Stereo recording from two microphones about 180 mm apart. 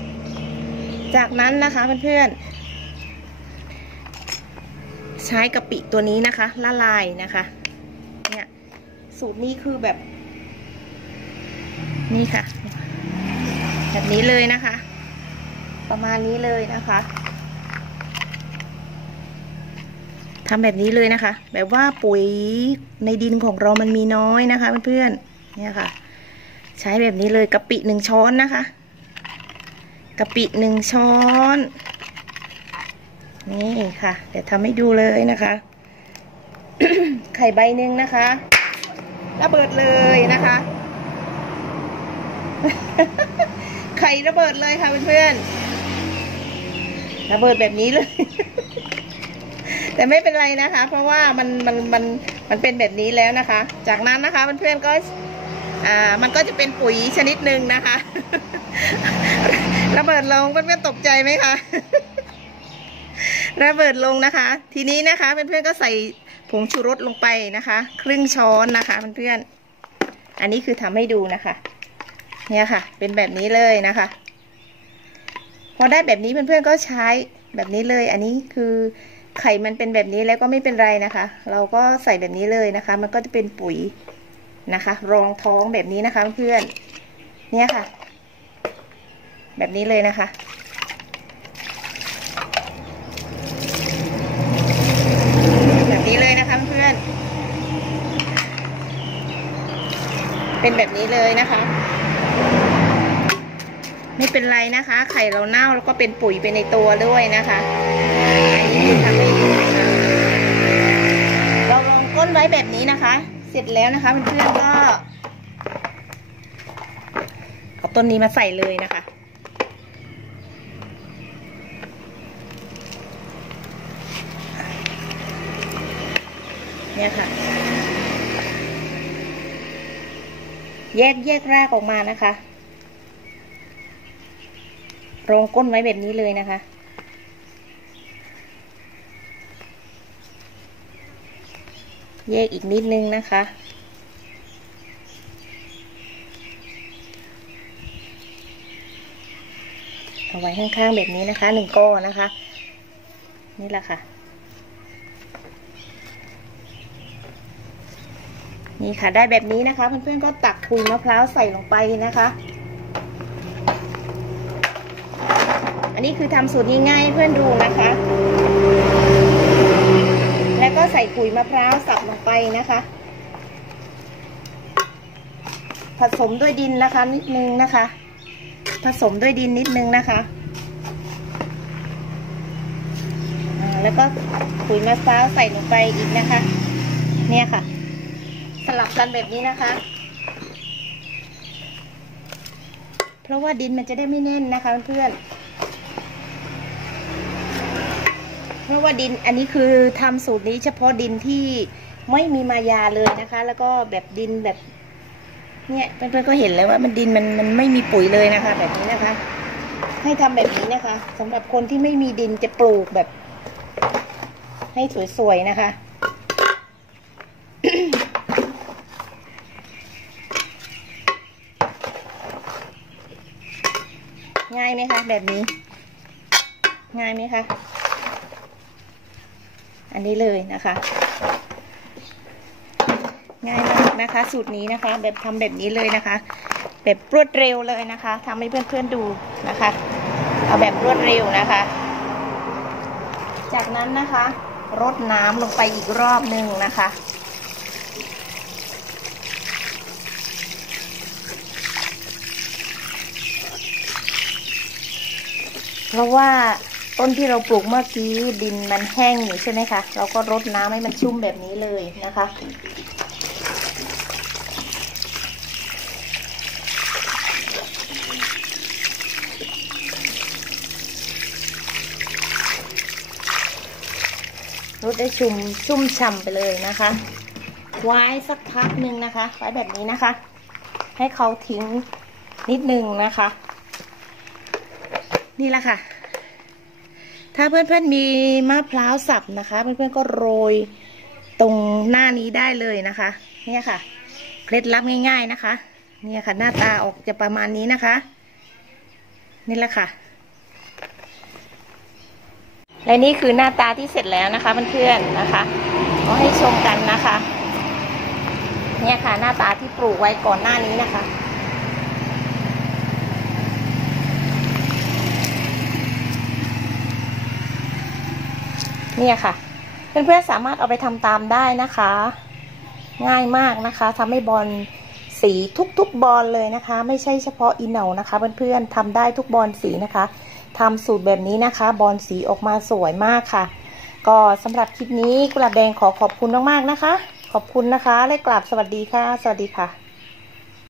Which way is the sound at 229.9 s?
60° right (ahead or behind).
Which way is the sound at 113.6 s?
65° right (ahead or behind).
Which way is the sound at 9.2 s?
65° right (ahead or behind).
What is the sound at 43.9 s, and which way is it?
Speech, 60° right (ahead or behind).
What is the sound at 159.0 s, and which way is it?
A woman's voice, 70° right (ahead or behind).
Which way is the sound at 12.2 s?
60° right (ahead or behind).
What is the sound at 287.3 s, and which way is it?
A woman's voice, 65° right (ahead or behind).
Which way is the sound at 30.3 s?
65° right (ahead or behind).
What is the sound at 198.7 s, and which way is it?
A woman's voice, 50° right (ahead or behind).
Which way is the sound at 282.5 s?
30° right (ahead or behind).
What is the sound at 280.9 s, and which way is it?
Speech, 10° right (ahead or behind).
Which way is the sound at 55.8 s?
70° right (ahead or behind).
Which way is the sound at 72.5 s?
70° right (ahead or behind).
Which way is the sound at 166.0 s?
60° right (ahead or behind).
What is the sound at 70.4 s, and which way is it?
Speech, 70° right (ahead or behind).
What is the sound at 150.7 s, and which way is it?
Speech, 50° right (ahead or behind).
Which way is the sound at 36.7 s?
70° right (ahead or behind).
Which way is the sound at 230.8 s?
25° right (ahead or behind).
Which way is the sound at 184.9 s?
50° right (ahead or behind).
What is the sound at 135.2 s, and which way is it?
A woman's voice, 55° right (ahead or behind).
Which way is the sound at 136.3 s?
60° right (ahead or behind).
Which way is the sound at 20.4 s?
65° right (ahead or behind).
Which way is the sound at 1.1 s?
70° right (ahead or behind).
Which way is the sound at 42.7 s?
55° right (ahead or behind).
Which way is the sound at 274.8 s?
10° left (ahead or behind).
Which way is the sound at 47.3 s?
50° right (ahead or behind).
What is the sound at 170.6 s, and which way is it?
Speech, 50° right (ahead or behind).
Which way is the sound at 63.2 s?
60° right (ahead or behind).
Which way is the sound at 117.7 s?
65° right (ahead or behind).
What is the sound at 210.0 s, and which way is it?
Speech, 45° right (ahead or behind).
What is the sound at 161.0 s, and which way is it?
A woman's voice, 65° right (ahead or behind).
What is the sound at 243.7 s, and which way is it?
Speech, 25° left (ahead or behind).